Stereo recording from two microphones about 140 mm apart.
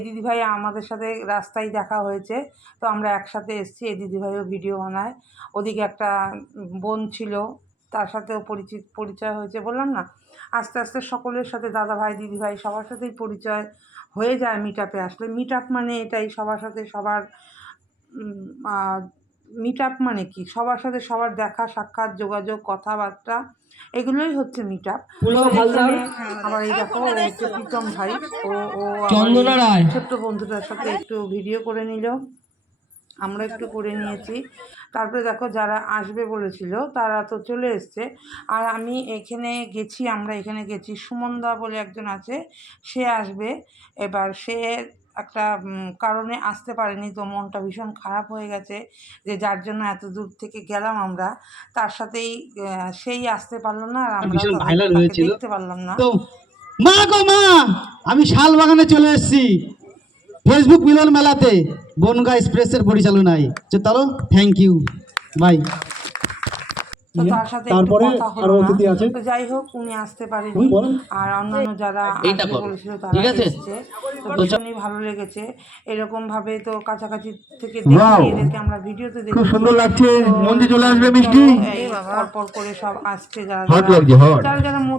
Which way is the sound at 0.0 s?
10° left (ahead or behind).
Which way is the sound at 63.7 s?
Centre (ahead or behind).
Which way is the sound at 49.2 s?
10° left (ahead or behind).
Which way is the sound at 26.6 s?
50° right (ahead or behind).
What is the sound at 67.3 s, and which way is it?
Speech, 5° left (ahead or behind).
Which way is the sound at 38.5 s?
10° right (ahead or behind).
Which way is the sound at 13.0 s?
10° left (ahead or behind).